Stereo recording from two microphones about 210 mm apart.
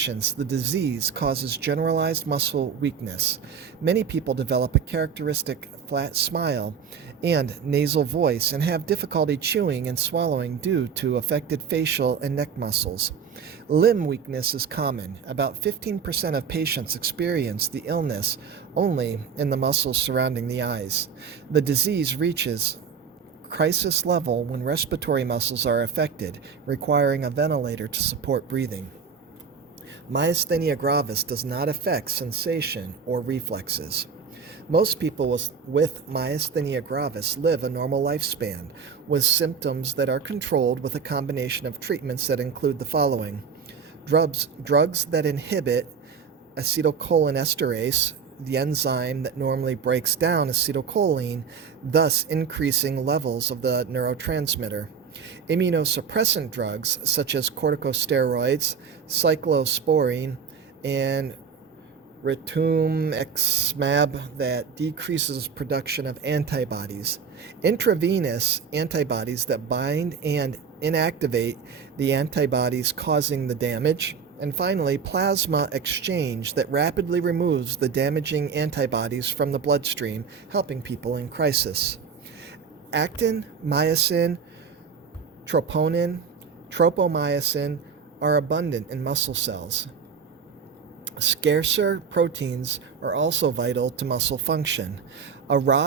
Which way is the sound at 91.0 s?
60° right (ahead or behind).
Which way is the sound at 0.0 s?
55° right (ahead or behind).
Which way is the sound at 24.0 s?
55° right (ahead or behind).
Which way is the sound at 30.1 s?
55° right (ahead or behind).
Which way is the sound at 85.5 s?
55° right (ahead or behind).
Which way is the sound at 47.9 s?
55° right (ahead or behind).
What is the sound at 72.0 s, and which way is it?
Speech, 55° right (ahead or behind).